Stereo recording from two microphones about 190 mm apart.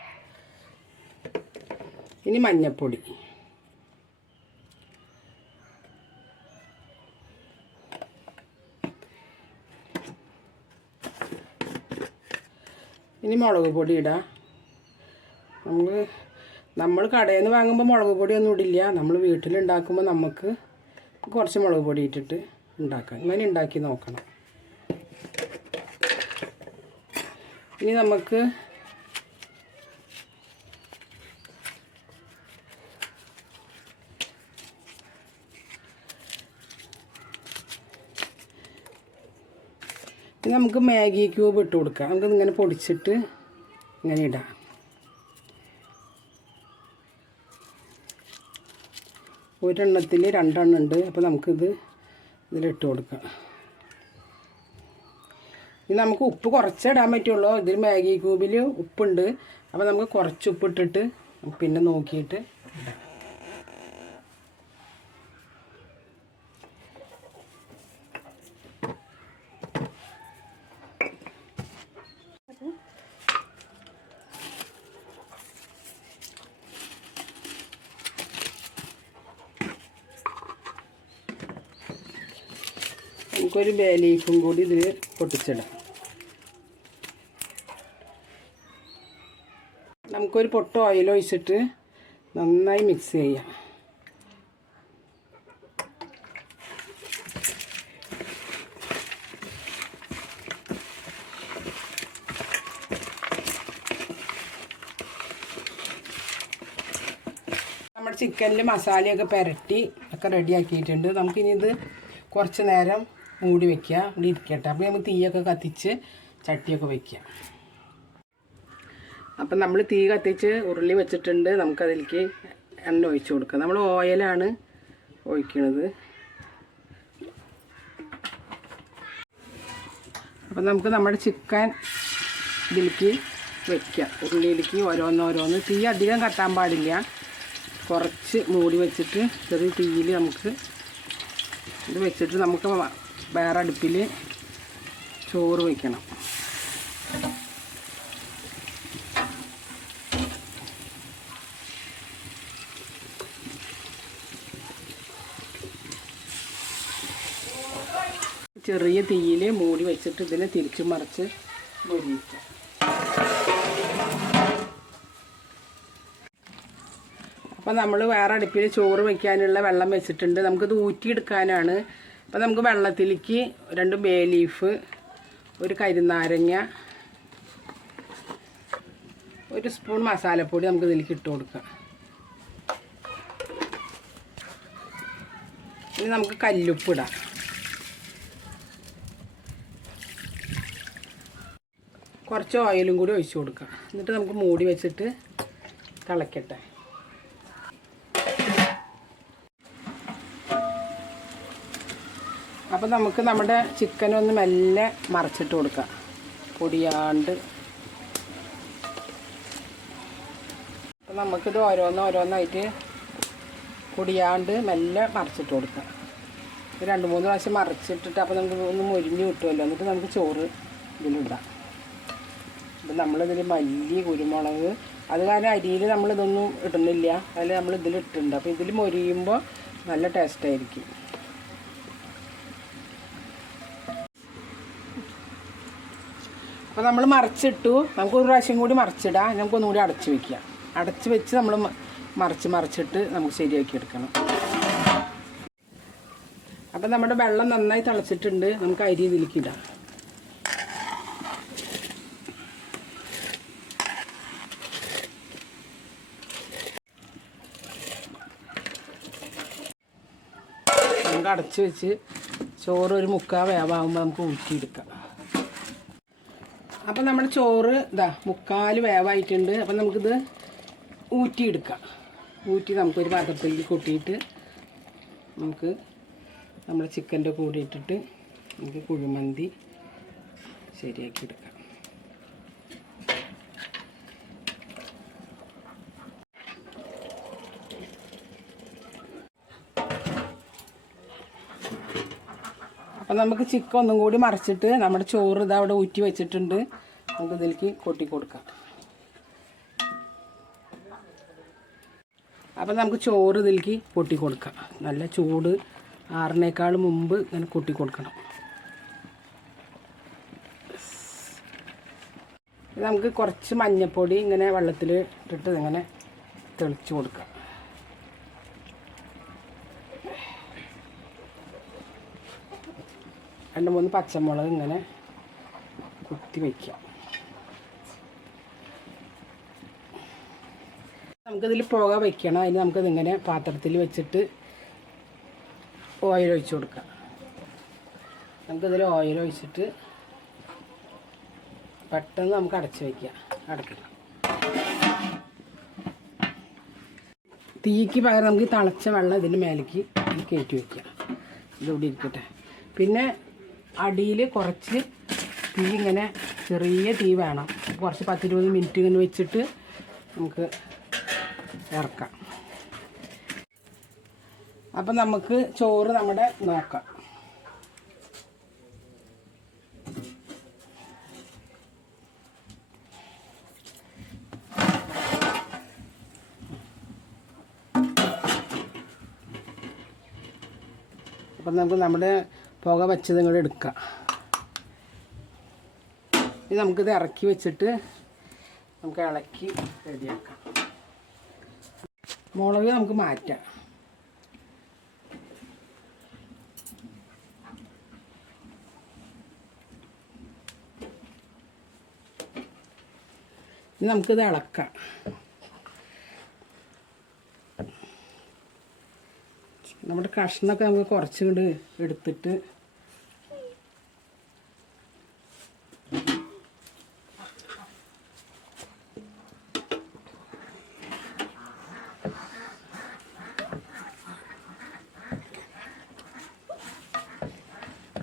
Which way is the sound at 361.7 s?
15° left (ahead or behind).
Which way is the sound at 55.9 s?
20° left (ahead or behind).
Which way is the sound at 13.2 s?
20° left (ahead or behind).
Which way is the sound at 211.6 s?
5° left (ahead or behind).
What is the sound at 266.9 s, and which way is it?
Speech, 25° left (ahead or behind).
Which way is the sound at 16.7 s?
20° left (ahead or behind).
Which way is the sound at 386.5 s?
Centre (ahead or behind).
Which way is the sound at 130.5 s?
5° left (ahead or behind).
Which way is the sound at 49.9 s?
20° left (ahead or behind).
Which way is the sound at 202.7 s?
5° left (ahead or behind).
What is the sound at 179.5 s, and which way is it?
A man's voice, centre (ahead or behind).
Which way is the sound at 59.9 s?
35° left (ahead or behind).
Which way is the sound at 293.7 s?
10° left (ahead or behind).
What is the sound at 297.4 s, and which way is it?
Speech, 15° left (ahead or behind).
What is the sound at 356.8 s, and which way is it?
Speech, 10° left (ahead or behind).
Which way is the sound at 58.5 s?
15° left (ahead or behind).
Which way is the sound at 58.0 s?
50° left (ahead or behind).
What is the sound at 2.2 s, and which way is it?
Speech, 15° left (ahead or behind).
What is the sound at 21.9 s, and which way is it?
Speech, 20° left (ahead or behind).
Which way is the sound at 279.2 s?
45° left (ahead or behind).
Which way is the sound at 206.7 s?
Centre (ahead or behind).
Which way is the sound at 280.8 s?
50° left (ahead or behind).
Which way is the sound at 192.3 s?
Centre (ahead or behind).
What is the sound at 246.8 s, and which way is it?
Speech, 10° left (ahead or behind).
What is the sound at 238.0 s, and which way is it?
Speech, 10° left (ahead or behind).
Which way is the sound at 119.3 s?
5° right (ahead or behind).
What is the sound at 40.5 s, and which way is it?
Speech, 20° left (ahead or behind).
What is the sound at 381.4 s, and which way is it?
Speech, 20° left (ahead or behind).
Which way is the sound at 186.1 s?
Centre (ahead or behind).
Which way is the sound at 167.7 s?
15° left (ahead or behind).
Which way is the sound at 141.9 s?
Centre (ahead or behind).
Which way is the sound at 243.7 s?
5° right (ahead or behind).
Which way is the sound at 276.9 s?
45° left (ahead or behind).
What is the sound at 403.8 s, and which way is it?
Speech, 25° left (ahead or behind).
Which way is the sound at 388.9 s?
Centre (ahead or behind).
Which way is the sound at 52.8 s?
20° left (ahead or behind).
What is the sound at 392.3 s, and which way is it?
Speech, 45° left (ahead or behind).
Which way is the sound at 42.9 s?
45° left (ahead or behind).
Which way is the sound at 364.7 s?
25° left (ahead or behind).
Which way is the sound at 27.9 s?
30° left (ahead or behind).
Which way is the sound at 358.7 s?
5° right (ahead or behind).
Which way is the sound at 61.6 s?
20° left (ahead or behind).